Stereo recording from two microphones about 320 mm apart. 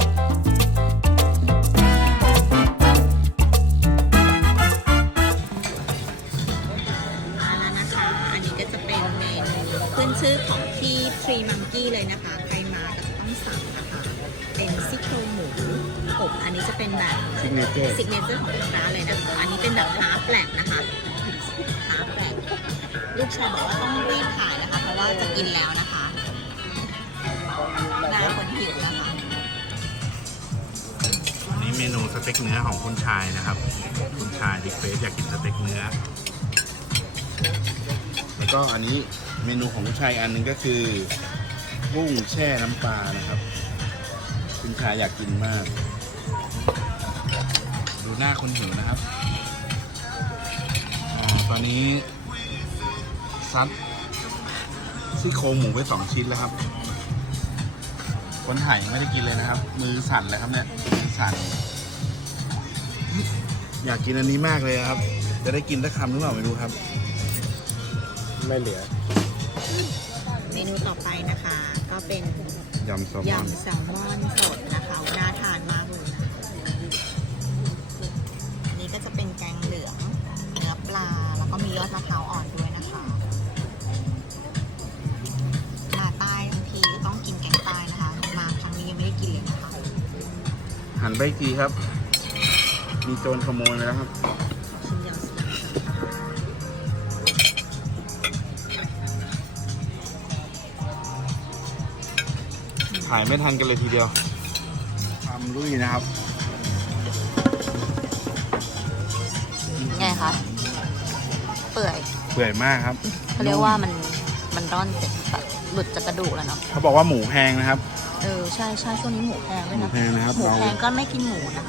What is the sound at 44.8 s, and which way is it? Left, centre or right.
Speech, centre.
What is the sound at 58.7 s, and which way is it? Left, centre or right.
Speech, centre.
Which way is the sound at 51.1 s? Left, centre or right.
Right.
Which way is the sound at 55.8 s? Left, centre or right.
Centre.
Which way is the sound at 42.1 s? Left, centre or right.
Centre.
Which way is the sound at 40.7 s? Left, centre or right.
Right.